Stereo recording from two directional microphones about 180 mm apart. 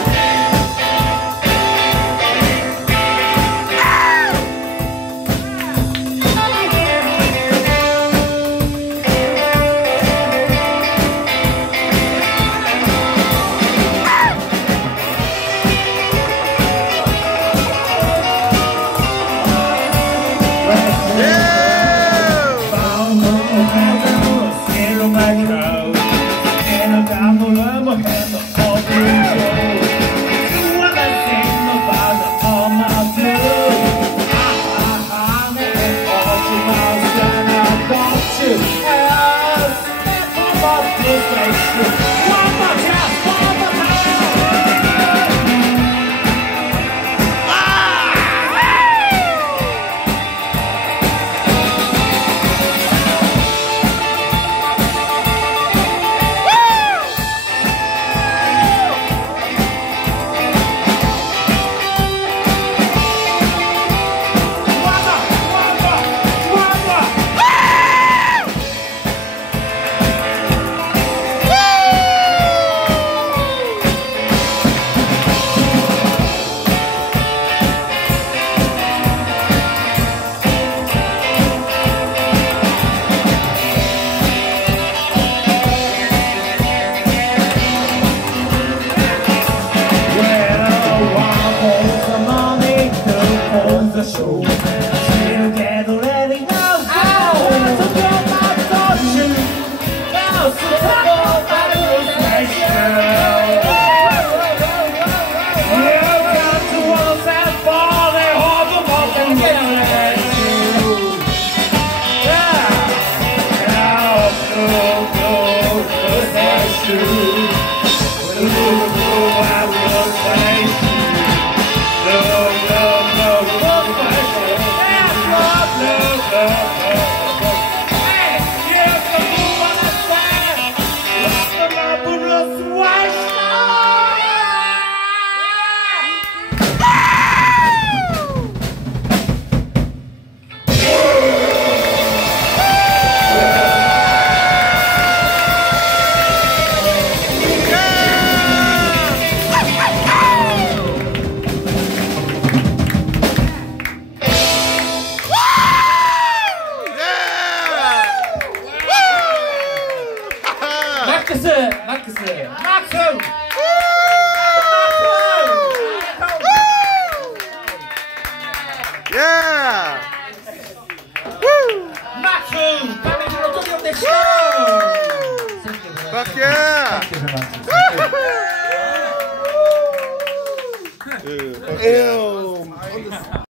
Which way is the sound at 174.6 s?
10° right (ahead or behind).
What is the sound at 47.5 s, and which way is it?
Music, 5° right (ahead or behind).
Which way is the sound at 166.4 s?
20° right (ahead or behind).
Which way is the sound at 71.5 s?
5° right (ahead or behind).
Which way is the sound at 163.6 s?
20° right (ahead or behind).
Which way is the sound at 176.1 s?
10° right (ahead or behind).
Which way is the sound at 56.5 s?
5° right (ahead or behind).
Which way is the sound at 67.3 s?
Centre (ahead or behind).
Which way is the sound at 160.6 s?
Centre (ahead or behind).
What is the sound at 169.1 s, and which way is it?
Speech, 15° right (ahead or behind).